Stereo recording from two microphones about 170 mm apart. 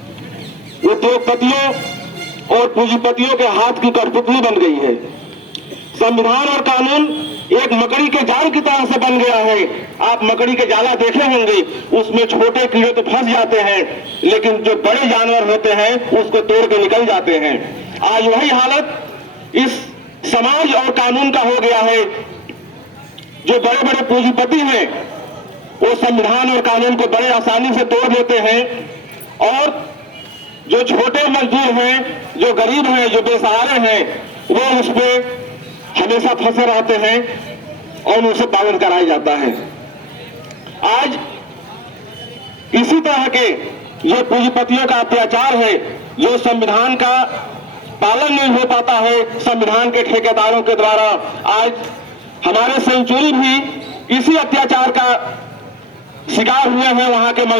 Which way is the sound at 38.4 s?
45° right (ahead or behind).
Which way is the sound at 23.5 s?
45° right (ahead or behind).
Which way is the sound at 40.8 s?
45° right (ahead or behind).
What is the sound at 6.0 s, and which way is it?
A man's voice, 40° right (ahead or behind).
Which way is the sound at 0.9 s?
40° right (ahead or behind).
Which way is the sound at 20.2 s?
45° right (ahead or behind).